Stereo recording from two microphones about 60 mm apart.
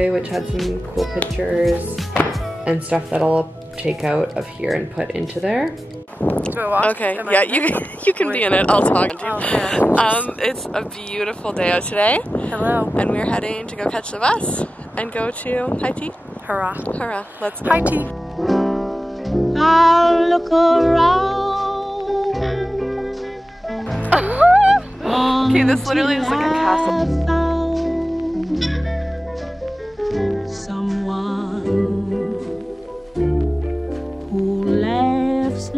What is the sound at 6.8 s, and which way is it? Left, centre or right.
Speech, left.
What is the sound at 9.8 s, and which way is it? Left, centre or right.
Speech, left.